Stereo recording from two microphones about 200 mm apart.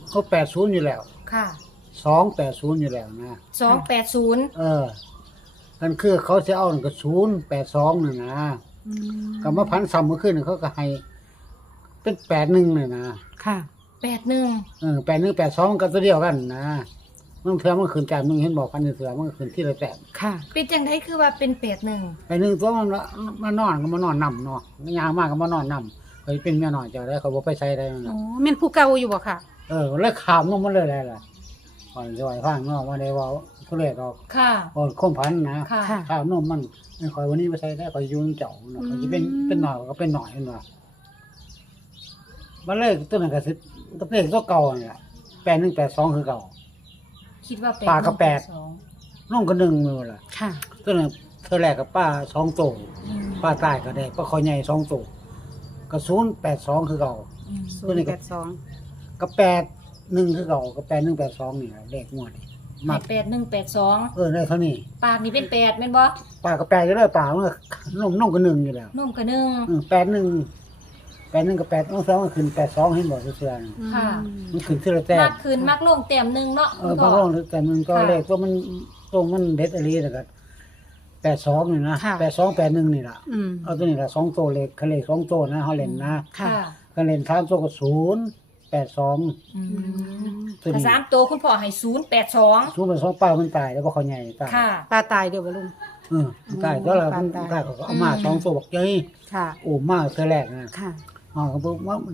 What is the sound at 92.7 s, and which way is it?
Speech, 5° left (ahead or behind).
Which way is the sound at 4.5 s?
5° right (ahead or behind).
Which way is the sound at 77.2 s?
5° left (ahead or behind).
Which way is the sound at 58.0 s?
10° right (ahead or behind).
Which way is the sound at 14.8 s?
5° right (ahead or behind).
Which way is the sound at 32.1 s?
5° left (ahead or behind).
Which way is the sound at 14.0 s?
50° left (ahead or behind).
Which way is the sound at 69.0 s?
60° left (ahead or behind).